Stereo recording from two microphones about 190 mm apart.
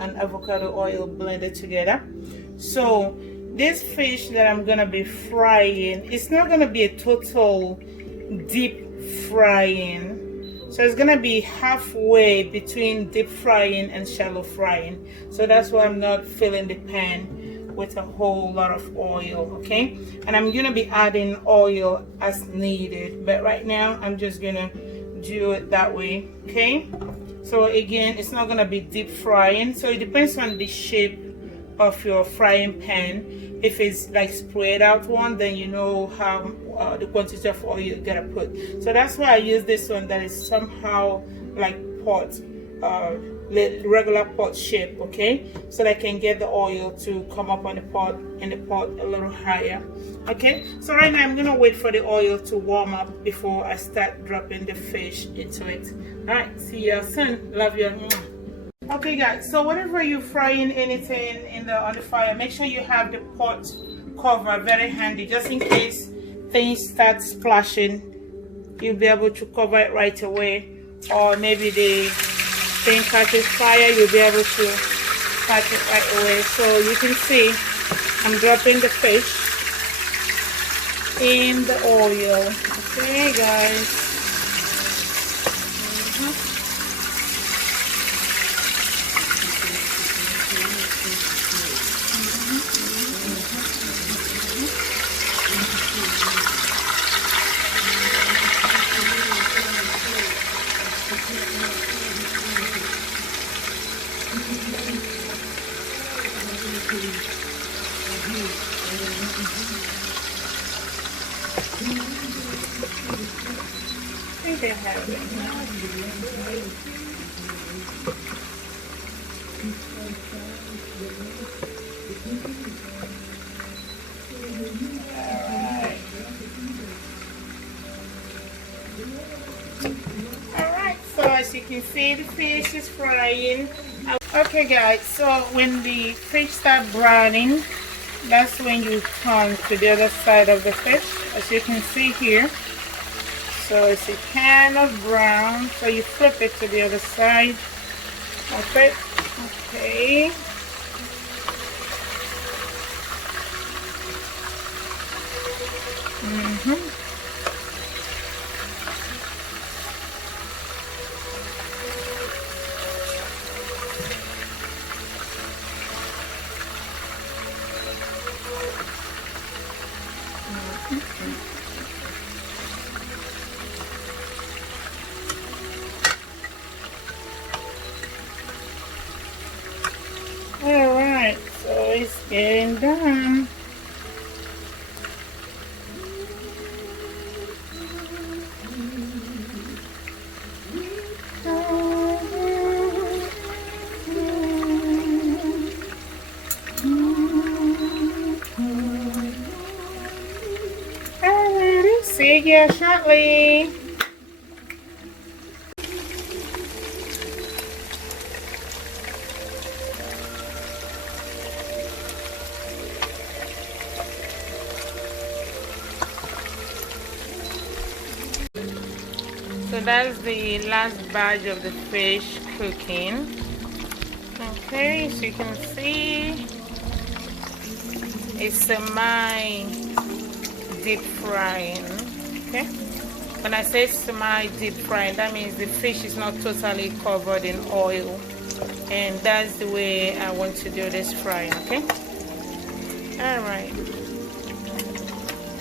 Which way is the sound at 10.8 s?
45° left (ahead or behind).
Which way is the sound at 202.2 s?
45° left (ahead or behind).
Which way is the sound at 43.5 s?
40° left (ahead or behind).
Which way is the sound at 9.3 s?
45° left (ahead or behind).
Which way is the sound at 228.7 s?
5° right (ahead or behind).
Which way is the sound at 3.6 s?
50° left (ahead or behind).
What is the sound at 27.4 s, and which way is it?
A woman's voice, 45° left (ahead or behind).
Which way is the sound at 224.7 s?
5° right (ahead or behind).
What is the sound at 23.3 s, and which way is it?
Speech, 40° left (ahead or behind).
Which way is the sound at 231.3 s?
5° right (ahead or behind).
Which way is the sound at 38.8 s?
45° left (ahead or behind).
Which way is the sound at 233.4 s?
5° right (ahead or behind).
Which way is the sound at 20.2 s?
45° left (ahead or behind).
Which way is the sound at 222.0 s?
Centre (ahead or behind).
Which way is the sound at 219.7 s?
Centre (ahead or behind).